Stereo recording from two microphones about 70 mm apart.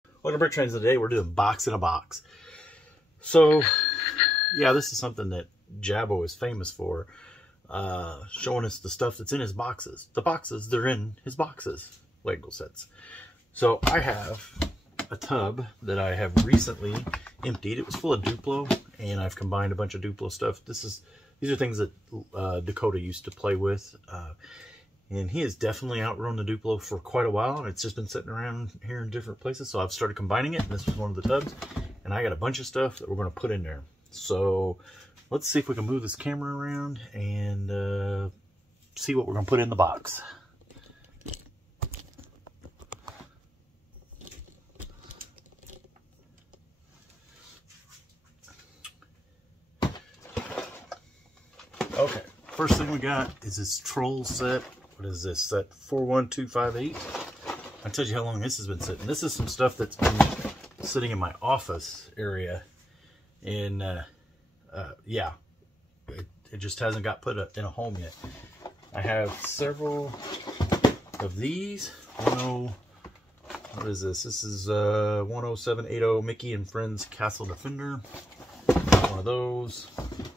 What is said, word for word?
Welcome to Brick Trends. Today we're doing box in a box. So, yeah, this is something that Jabbo is famous for, uh, showing us the stuff that's in his boxes. The boxes, they're in his boxes, Lego sets. So I have a tub that I have recently emptied. It was full of Duplo, and I've combined a bunch of Duplo stuff. This is these are things that uh, Dakota used to play with. Uh, And he has definitely outgrown the Duplo for quite a while, and it's just been sitting around here in different places. So I've started combining it, and this was one of the tubs. And I got a bunch of stuff that we're going to put in there. So let's see if we can move this camera around and uh, see what we're going to put in the box. Okay, first thing we got is this Troll set. What is this set? four one two five eight. I told you how long this has been sitting. This is some stuff that's been sitting in my office area. And uh, uh, yeah, it, it just hasn't got put in a home yet. I have several of these. Oh, what is this? This is uh, one oh seven eighty Mickey and Friends Castle Defender. One of those.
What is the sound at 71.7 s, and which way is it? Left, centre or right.
Speech, centre.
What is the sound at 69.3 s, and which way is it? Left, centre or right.
Speech, left.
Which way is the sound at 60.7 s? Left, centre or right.
Centre.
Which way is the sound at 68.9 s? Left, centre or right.
Centre.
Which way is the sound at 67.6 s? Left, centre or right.
Left.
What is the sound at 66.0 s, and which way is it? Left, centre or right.
Speech, centre.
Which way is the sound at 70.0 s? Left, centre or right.
Left.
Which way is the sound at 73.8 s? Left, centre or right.
Centre.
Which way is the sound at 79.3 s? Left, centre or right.
Centre.